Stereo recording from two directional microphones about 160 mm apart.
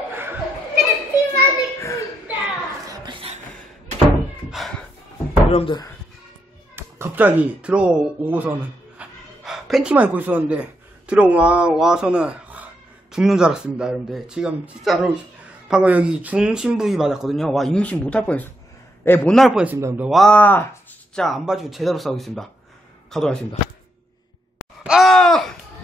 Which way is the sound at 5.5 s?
35° left (ahead or behind).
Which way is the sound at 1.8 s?
20° left (ahead or behind).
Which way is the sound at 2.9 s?
30° right (ahead or behind).